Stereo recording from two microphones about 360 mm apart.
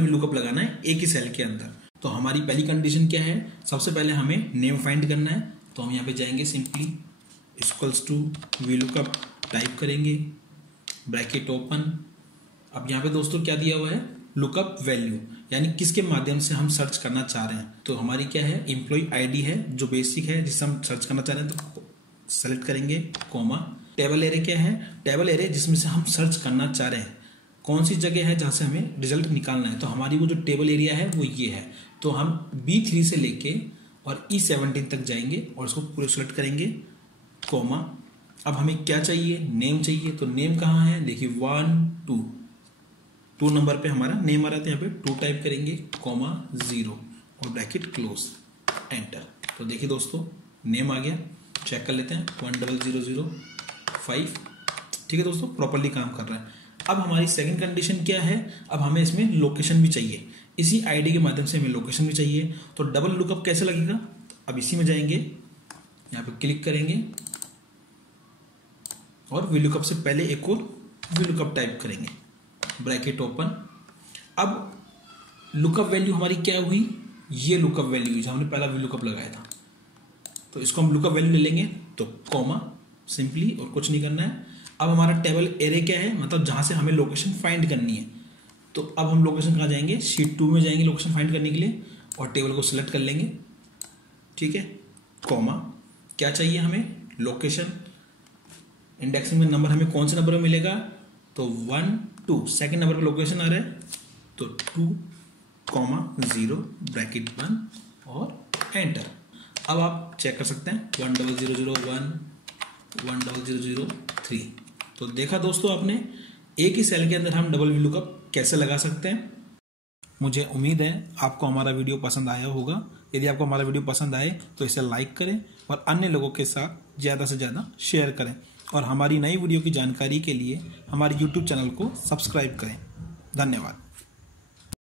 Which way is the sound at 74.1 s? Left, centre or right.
Centre.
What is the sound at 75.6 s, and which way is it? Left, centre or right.
A man's voice, centre.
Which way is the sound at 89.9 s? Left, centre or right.
Centre.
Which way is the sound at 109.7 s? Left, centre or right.
Centre.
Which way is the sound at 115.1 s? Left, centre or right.
Centre.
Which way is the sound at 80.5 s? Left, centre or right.
Centre.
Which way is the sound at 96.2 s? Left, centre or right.
Centre.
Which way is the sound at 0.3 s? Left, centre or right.
Centre.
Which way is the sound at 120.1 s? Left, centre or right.
Centre.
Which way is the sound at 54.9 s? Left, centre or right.
Centre.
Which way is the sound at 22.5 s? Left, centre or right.
Centre.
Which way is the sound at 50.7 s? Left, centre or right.
Centre.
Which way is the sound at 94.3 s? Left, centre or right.
Centre.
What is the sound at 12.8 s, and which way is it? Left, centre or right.
Speech, centre.